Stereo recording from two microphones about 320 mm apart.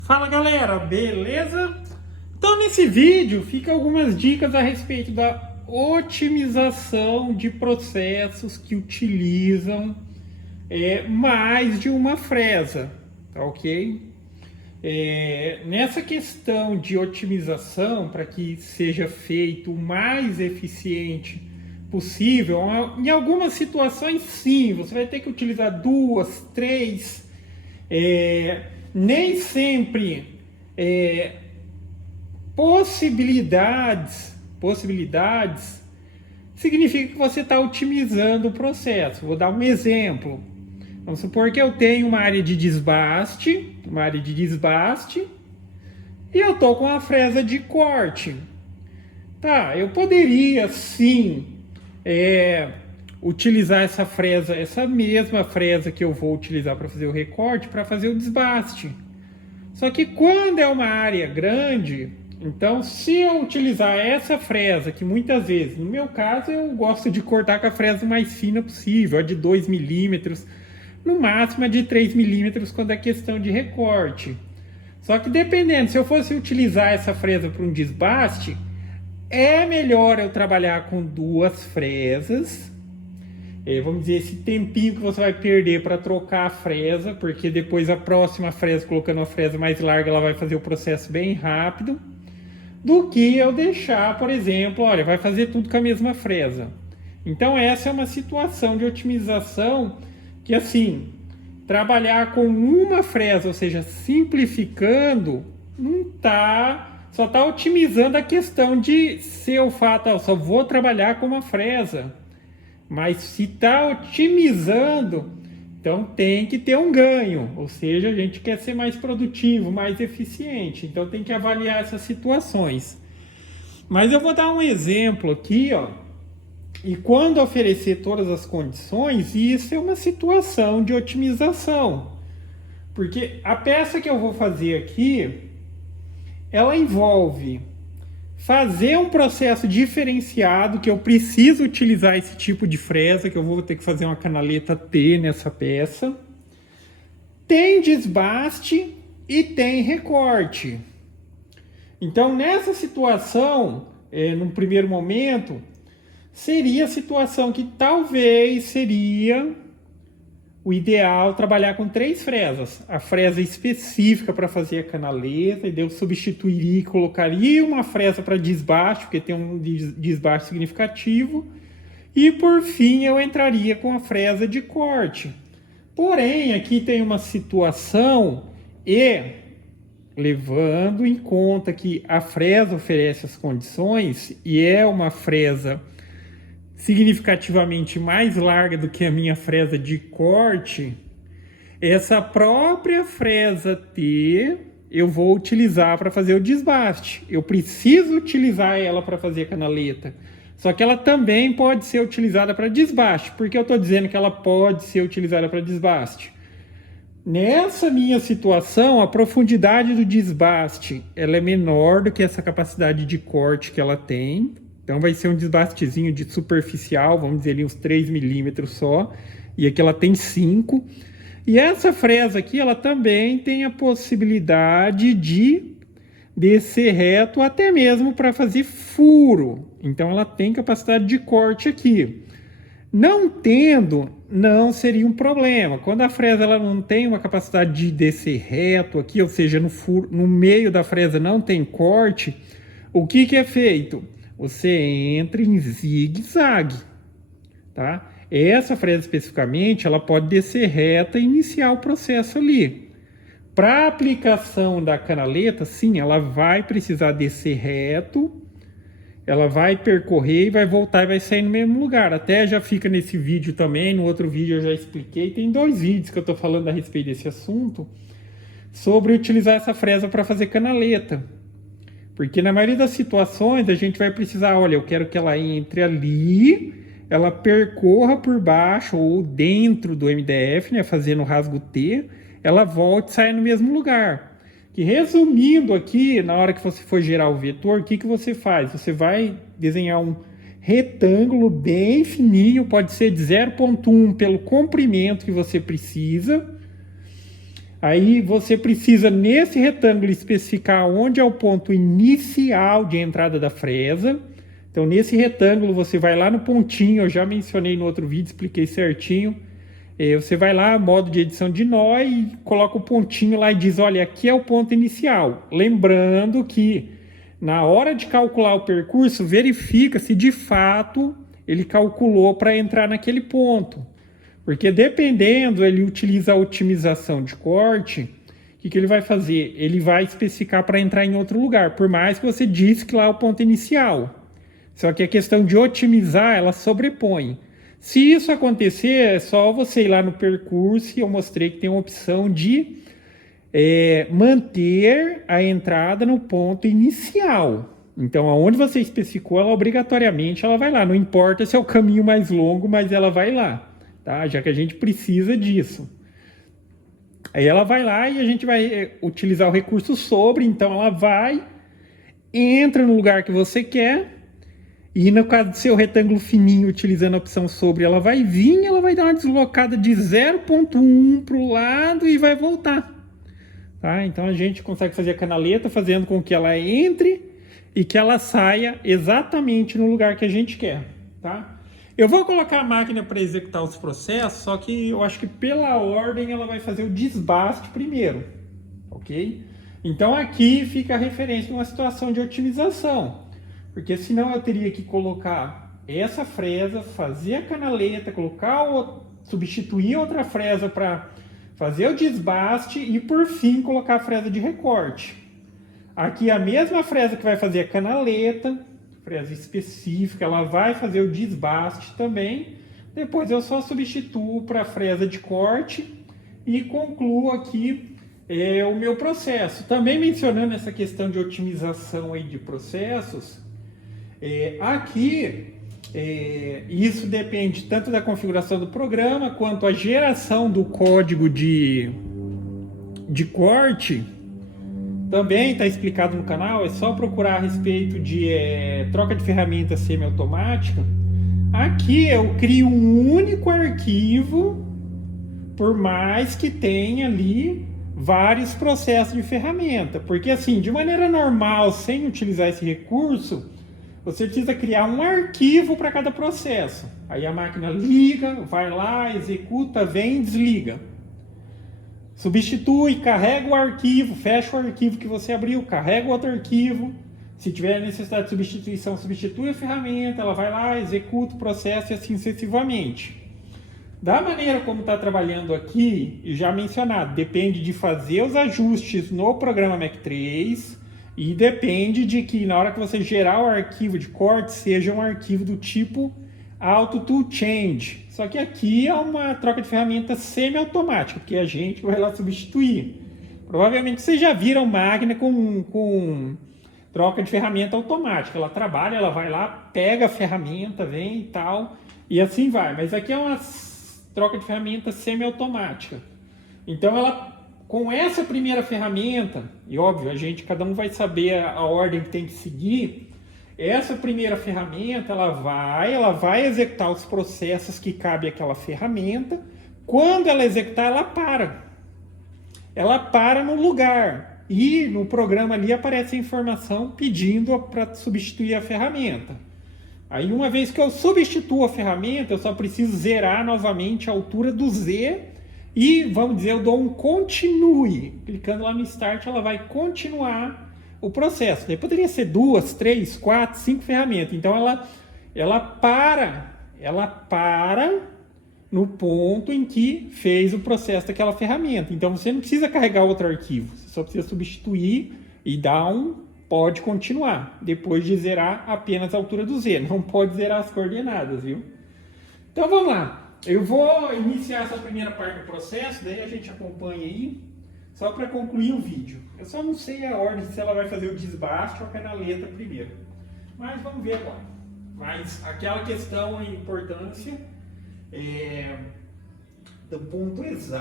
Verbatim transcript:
Fala galera, beleza? Então nesse vídeo fica algumas dicas a respeito da otimização de processos que utilizam é, mais de uma fresa, tá ok? É, nessa questão de otimização, para que seja feito o mais eficiente possível, em algumas situações sim, você vai ter que utilizar duas, três, é, nem sempre é, possibilidades, possibilidades significa que você está otimizando o processo. Vou dar um exemplo. Vamos supor que eu tenho uma área de desbaste, uma área de desbaste, e eu estou com a fresa de corte. Tá, eu poderia sim é, utilizar essa fresa, essa mesma fresa que eu vou utilizar para fazer o recorte, para fazer o desbaste. Só que quando é uma área grande, então se eu utilizar essa fresa, que muitas vezes, no meu caso, eu gosto de cortar com a fresa mais fina possível, a de dois milímetros, no máximo a de três milímetros quando é questão de recorte. Só que dependendo, se eu fosse utilizar essa fresa para um desbaste, é melhor eu trabalhar com duas fresas. É, vamos dizer, esse tempinho que você vai perder para trocar a fresa, porque depois a próxima fresa, colocando uma fresa mais larga, ela vai fazer o processo bem rápido, do que eu deixar, por exemplo, olha, vai fazer tudo com a mesma fresa. Então essa é uma situação de otimização que, assim, trabalhar com uma fresa, ou seja, simplificando, não tá, só está otimizando a questão de ser o fato, ó, só vou trabalhar com uma fresa. Mas se está otimizando, então tem que ter um ganho, ou seja, a gente quer ser mais produtivo, mais eficiente, então tem que avaliar essas situações. Mas eu vou dar um exemplo aqui, ó, e quando oferecer todas as condições, isso é uma situação de otimização, porque a peça que eu vou fazer aqui, ela envolve fazer um processo diferenciado, que eu preciso utilizar esse tipo de fresa, que eu vou ter que fazer uma canaleta T nessa peça. Tem desbaste e tem recorte. Então, nessa situação, é, num primeiro momento, seria a situação que talvez seria o ideal trabalhar com três fresas. A fresa específica para fazer a canaleta, e daí eu substituiria e colocaria uma fresa para desbaste, porque tem um desbaste significativo. E por fim eu entraria com a fresa de corte. Porém, aqui tem uma situação e, levando em conta que a fresa oferece as condições e é uma fresa significativamente mais larga do que a minha fresa de corte, essa própria fresa T eu vou utilizar para fazer o desbaste. Eu preciso utilizar ela para fazer a canaleta. Só que ela também pode ser utilizada para desbaste. Por que eu estou dizendo que ela pode ser utilizada para desbaste? Nessa minha situação, a profundidade do desbaste ela é menor do que essa capacidade de corte que ela tem. Então vai ser um desbastezinho de superficial, vamos dizer ali uns três milímetros só. E aqui ela tem cinco. E essa fresa aqui, ela também tem a possibilidade de descer reto, até mesmo para fazer furo. Então ela tem capacidade de corte aqui. Não tendo, não seria um problema. Quando a fresa ela não tem uma capacidade de descer reto aqui, ou seja, no, furo, no meio da fresa não tem corte, o que, que é feito? Você entra em zigue-zague, tá? Essa fresa especificamente, ela pode descer reta e iniciar o processo ali. Para a aplicação da canaleta, sim, ela vai precisar descer reto, ela vai percorrer e vai voltar e vai sair no mesmo lugar. Até já fica nesse vídeo também, no outro vídeo eu já expliquei, tem dois vídeos que eu estou falando a respeito desse assunto, sobre utilizar essa fresa para fazer canaleta. Porque na maioria das situações a gente vai precisar, olha, eu quero que ela entre ali, ela percorra por baixo ou dentro do M D F, né, fazendo o rasgo T, ela volta e sai no mesmo lugar. Que resumindo aqui, na hora que você for gerar o vetor, o que, que você faz? Você vai desenhar um retângulo bem fininho, pode ser de zero ponto um pelo comprimento que você precisa. Aí você precisa, nesse retângulo, especificar onde é o ponto inicial de entrada da fresa. Então, nesse retângulo, você vai lá no pontinho, eu já mencionei no outro vídeo, expliquei certinho. É, você vai lá, modo de edição de nó, e coloca o pontinho lá e diz, olha, aqui é o ponto inicial. Lembrando que na hora de calcular o percurso, verifica se de fato ele calculou para entrar naquele ponto. Porque dependendo, ele utiliza a otimização de corte, o que, que ele vai fazer? Ele vai especificar para entrar em outro lugar, por mais que você disse que lá é o ponto inicial. Só que a questão de otimizar, ela sobrepõe. Se isso acontecer, é só você ir lá no percurso, e eu mostrei que tem uma opção de é, manter a entrada no ponto inicial. Então, aonde você especificou, ela obrigatoriamente ela vai lá. Não importa se é o caminho mais longo, mas ela vai lá, tá? Já que a gente precisa disso. Aí ela vai lá e a gente vai utilizar o recurso sobre, então ela vai, entra no lugar que você quer, e no caso do seu retângulo fininho, utilizando a opção sobre, ela vai vir, ela vai dar uma deslocada de zero ponto um para o lado e vai voltar. Tá? Então a gente consegue fazer a canaleta fazendo com que ela entre e que ela saia exatamente no lugar que a gente quer. Tá? Eu vou colocar a máquina para executar os processos, só que eu acho que pela ordem ela vai fazer o desbaste primeiro. Ok? Então aqui fica a referência de uma situação de otimização. Porque senão eu teria que colocar essa fresa, fazer a canaleta, colocar o, substituir outra fresa para fazer o desbaste e por fim colocar a fresa de recorte. Aqui a mesma fresa que vai fazer a canaleta, fresa específica, ela vai fazer o desbaste também. Depois eu só substituo para a fresa de corte e concluo aqui é, o meu processo. Também mencionando essa questão de otimização aí de processos, É, aqui, é, isso depende tanto da configuração do programa, quanto a geração do código de, de corte, também está explicado no canal, é só procurar a respeito de é, troca de ferramenta semiautomática. Aqui eu crio um único arquivo, por mais que tenha ali vários processos de ferramenta, porque assim, de maneira normal, sem utilizar esse recurso, você precisa criar um arquivo para cada processo. Aí a máquina liga, vai lá, executa, vem, desliga. Substitui, carrega o arquivo, fecha o arquivo que você abriu, carrega o outro arquivo. Se tiver necessidade de substituição, substitui a ferramenta, ela vai lá, executa o processo e assim sucessivamente. Da maneira como está trabalhando aqui, já mencionado, depende de fazer os ajustes no programa Mac três, e depende de que na hora que você gerar o arquivo de corte, seja um arquivo do tipo Auto Tool Change. Só que aqui é uma troca de ferramenta semi-automática, porque a gente vai lá substituir. Provavelmente vocês já viram máquina com, com troca de ferramenta automática. Ela trabalha, ela vai lá, pega a ferramenta, vem e tal, e assim vai. Mas aqui é uma troca de ferramenta semi-automática. Então ela... Com essa primeira ferramenta, e óbvio, a gente, cada um vai saber a, a ordem que tem que seguir, essa primeira ferramenta, ela vai, ela vai executar os processos que cabe àquela ferramenta. Quando ela executar, ela para. Ela para no lugar. E no programa ali aparece a informação pedindo para substituir a ferramenta. Aí, uma vez que eu substituo a ferramenta, eu só preciso zerar novamente a altura do Z. E, vamos dizer, eu dou um continue. Clicando lá no Start, ela vai continuar o processo. Daí poderia ser duas, três, quatro, cinco ferramentas. Então, ela, ela para, ela para no ponto em que fez o processo daquela ferramenta. Então, você não precisa carregar outro arquivo. Você só precisa substituir e dar um pode continuar. Depois de zerar apenas a altura do Z. Não pode zerar as coordenadas, viu? Então, vamos lá. Eu vou iniciar essa primeira parte do processo, daí a gente acompanha aí, só para concluir o vídeo. Eu só não sei a ordem, se ela vai fazer o desbaste ou a canaleta primeiro. Mas vamos ver agora. Mas aquela questão, a importância é, do ponto exato.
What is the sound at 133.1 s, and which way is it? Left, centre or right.
Speech, left.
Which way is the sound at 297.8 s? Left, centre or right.
Left.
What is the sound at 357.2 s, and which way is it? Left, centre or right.
Speech, left.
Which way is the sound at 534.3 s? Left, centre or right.
Left.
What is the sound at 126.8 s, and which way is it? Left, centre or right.
Speech, left.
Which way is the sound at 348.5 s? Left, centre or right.
Left.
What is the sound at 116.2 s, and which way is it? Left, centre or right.
A man's voice, left.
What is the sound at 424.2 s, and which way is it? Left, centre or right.
Speech, left.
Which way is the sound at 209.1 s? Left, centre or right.
Left.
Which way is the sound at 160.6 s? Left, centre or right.
Left.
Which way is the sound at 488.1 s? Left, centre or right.
Left.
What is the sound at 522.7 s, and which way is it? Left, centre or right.
Speech, left.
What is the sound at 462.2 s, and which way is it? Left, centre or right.
A woman's voice, left.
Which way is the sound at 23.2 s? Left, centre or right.
Left.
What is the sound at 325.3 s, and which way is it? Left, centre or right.
A man's voice, left.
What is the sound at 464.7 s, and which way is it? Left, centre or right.
A man's voice, left.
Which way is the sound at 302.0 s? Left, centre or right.
Left.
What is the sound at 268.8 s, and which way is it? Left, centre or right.
Speech, left.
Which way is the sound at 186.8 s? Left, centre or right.
Left.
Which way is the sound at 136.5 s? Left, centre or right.
Left.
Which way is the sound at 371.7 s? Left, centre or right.
Left.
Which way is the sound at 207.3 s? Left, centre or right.
Left.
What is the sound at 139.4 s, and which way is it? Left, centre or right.
Speech, left.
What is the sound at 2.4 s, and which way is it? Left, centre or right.
Speech, left.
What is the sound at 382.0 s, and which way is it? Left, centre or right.
Speech, left.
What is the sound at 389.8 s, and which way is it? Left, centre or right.
Speech, left.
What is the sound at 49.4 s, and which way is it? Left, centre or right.
Speech, left.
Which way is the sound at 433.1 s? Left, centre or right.
Left.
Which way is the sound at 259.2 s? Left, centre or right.
Left.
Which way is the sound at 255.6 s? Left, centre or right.
Left.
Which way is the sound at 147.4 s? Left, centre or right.
Left.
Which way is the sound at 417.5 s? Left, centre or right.
Left.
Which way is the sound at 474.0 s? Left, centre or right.
Left.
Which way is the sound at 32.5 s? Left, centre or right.
Left.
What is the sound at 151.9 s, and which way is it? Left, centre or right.
Speech, left.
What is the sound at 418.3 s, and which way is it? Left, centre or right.
Speech, left.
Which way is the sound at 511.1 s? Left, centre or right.
Left.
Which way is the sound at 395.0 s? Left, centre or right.
Left.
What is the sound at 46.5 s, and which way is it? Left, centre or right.
Speech, left.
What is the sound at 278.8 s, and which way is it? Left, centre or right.
Speech, left.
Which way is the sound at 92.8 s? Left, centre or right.
Left.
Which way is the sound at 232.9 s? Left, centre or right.
Left.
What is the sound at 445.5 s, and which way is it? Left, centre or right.
A woman's voice, left.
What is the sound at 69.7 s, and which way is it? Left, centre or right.
Speech, left.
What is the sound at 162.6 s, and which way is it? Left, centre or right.
Speech, left.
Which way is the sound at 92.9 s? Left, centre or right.
Left.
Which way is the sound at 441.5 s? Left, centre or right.
Left.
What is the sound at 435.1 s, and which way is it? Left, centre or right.
Speech, left.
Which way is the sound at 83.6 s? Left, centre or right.
Left.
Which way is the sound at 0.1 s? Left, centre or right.
Centre.